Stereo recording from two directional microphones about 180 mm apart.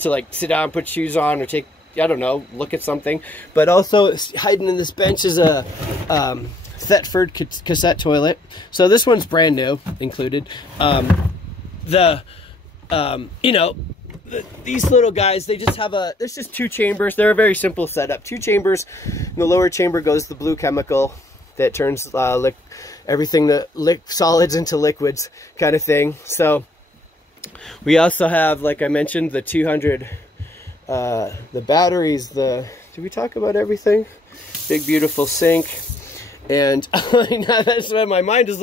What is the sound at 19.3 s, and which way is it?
Speech, 15° left (ahead or behind).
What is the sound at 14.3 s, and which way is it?
Speech, 45° left (ahead or behind).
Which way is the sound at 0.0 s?
10° left (ahead or behind).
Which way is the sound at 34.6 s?
5° left (ahead or behind).